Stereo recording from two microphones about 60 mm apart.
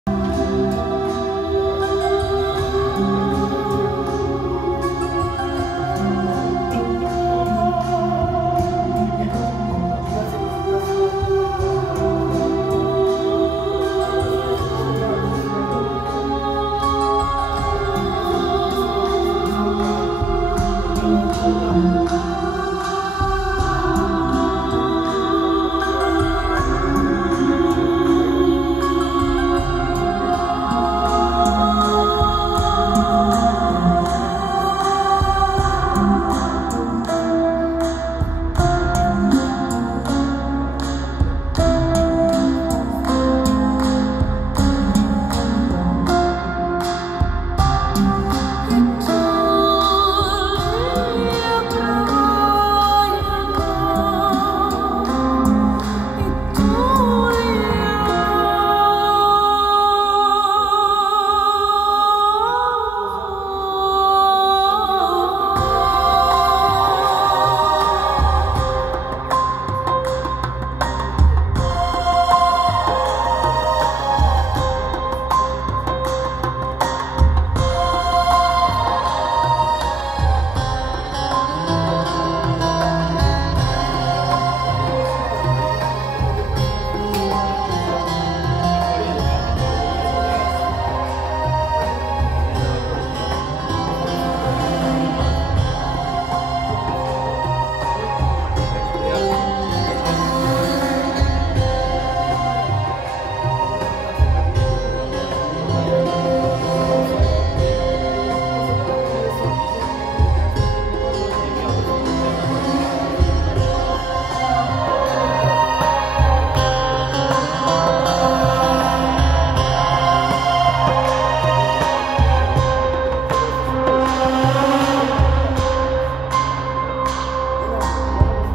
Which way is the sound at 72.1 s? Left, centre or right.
Right.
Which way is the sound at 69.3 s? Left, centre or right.
Right.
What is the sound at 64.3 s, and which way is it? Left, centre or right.
Music, right.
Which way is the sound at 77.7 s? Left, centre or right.
Right.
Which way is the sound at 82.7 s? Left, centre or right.
Right.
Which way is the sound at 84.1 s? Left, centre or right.
Right.